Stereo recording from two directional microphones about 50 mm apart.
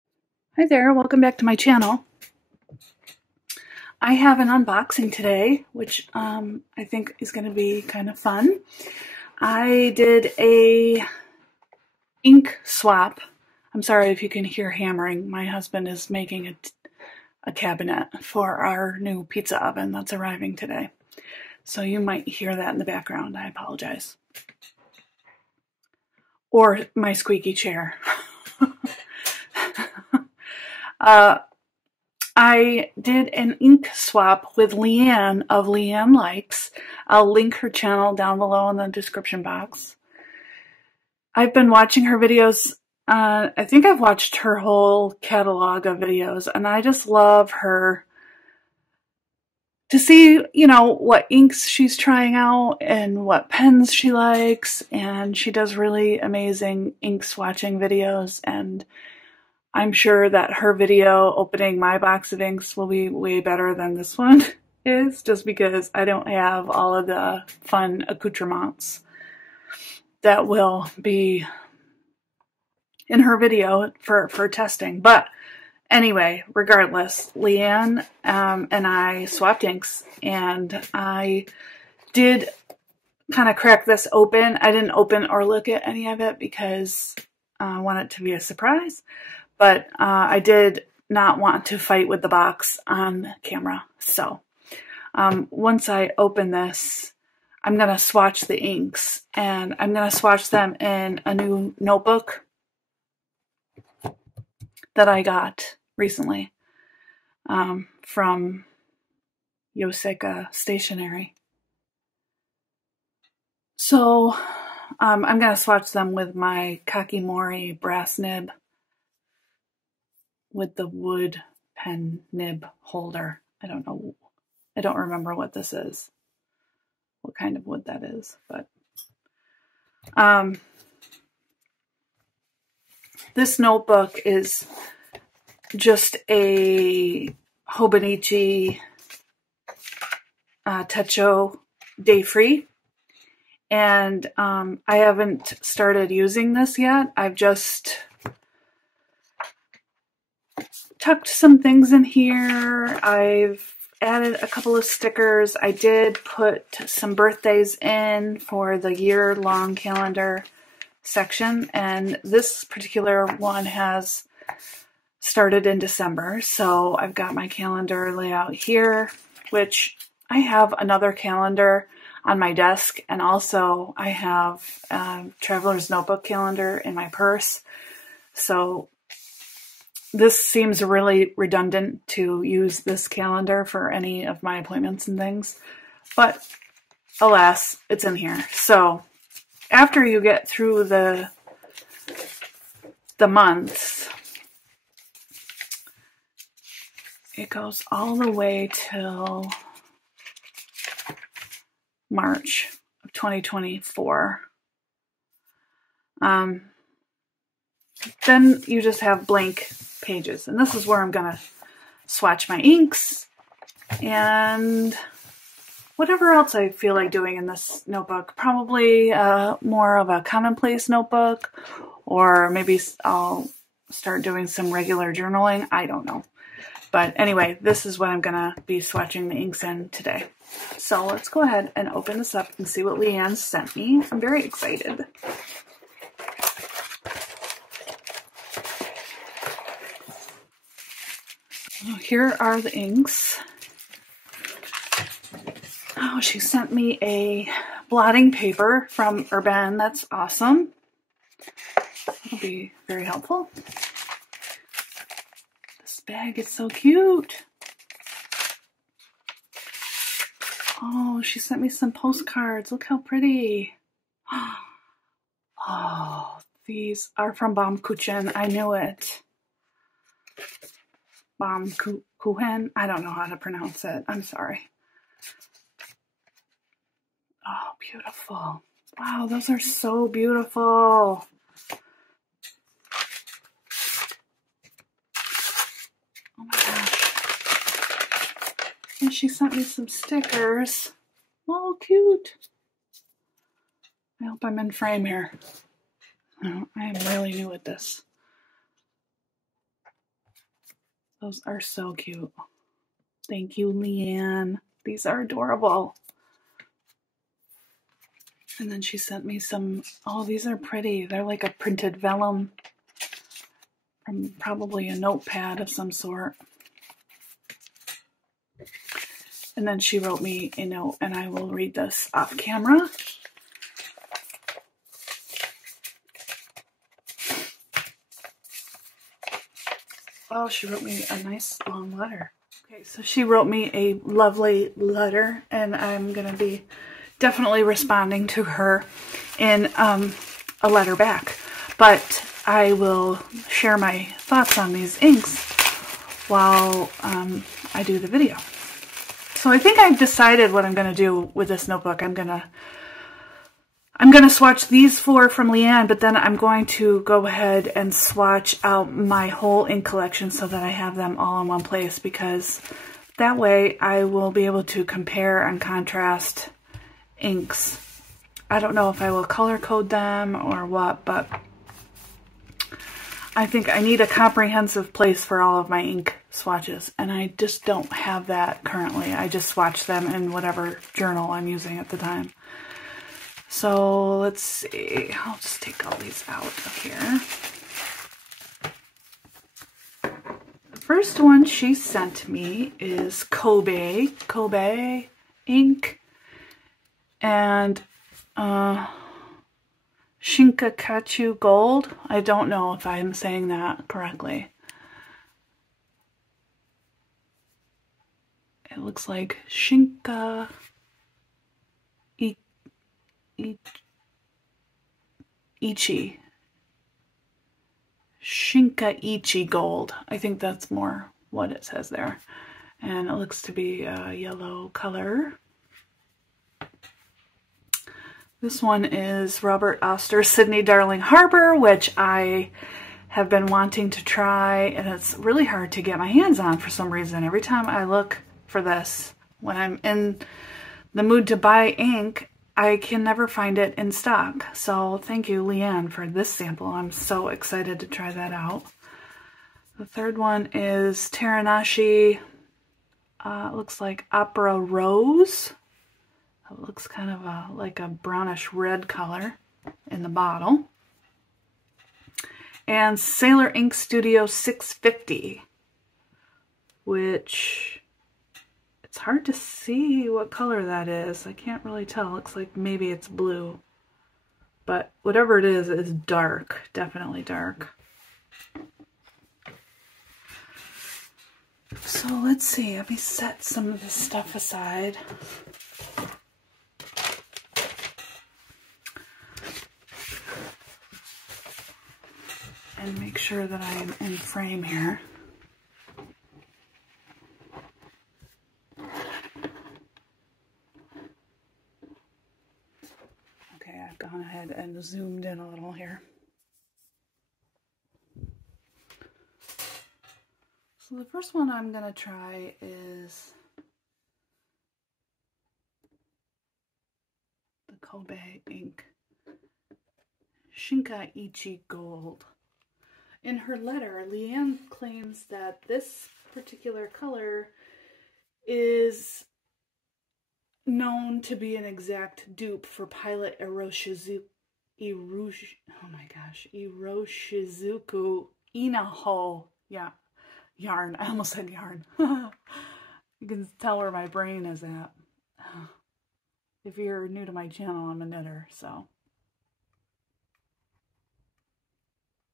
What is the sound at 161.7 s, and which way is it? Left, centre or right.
Speech, centre.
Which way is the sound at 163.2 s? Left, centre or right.
Centre.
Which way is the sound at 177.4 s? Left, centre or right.
Left.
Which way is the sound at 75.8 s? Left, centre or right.
Left.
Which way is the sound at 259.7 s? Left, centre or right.
Centre.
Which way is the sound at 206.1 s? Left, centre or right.
Centre.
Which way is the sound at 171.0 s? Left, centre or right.
Left.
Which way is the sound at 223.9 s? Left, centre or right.
Right.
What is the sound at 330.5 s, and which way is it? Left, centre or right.
Speech, centre.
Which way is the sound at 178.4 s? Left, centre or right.
Left.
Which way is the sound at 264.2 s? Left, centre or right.
Left.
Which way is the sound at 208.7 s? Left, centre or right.
Centre.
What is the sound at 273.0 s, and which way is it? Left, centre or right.
Speech, left.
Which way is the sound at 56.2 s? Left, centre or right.
Centre.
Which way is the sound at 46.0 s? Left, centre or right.
Left.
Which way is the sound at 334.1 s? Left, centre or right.
Left.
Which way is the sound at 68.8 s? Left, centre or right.
Centre.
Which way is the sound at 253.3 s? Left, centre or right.
Left.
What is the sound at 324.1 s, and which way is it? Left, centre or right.
Cutlery, centre.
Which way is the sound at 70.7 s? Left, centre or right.
Left.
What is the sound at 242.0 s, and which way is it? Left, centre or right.
Speech, centre.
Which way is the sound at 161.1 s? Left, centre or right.
Left.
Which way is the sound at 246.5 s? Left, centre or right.
Left.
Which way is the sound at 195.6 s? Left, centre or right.
Left.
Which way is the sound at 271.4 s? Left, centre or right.
Left.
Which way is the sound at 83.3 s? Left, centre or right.
Left.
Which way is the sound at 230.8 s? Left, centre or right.
Left.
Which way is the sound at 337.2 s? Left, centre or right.
Centre.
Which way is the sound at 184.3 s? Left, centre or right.
Left.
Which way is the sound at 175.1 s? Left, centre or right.
Left.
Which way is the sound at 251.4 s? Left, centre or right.
Right.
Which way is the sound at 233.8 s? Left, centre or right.
Left.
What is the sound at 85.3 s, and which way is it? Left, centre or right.
Speech, left.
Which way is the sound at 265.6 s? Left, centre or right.
Left.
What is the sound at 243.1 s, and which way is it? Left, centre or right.
Drip, left.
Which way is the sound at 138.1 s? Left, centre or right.
Left.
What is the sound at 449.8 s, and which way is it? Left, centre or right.
Speech, centre.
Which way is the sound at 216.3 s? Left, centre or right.
Left.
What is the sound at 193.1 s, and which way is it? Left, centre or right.
Speech, left.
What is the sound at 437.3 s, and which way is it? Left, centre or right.
Speech, left.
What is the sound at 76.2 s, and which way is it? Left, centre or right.
Speech, left.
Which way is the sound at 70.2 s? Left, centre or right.
Centre.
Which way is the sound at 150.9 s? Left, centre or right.
Centre.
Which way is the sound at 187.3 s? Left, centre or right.
Left.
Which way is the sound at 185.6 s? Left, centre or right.
Left.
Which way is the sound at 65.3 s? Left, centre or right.
Centre.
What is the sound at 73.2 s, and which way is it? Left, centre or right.
Speech, left.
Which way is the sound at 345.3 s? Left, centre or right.
Centre.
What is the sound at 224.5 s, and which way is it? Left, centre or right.
Speech, centre.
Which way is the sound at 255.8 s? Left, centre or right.
Left.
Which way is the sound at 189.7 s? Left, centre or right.
Left.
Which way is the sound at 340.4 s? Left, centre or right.
Centre.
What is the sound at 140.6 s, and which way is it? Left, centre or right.
Speech, left.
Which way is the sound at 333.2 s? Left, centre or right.
Left.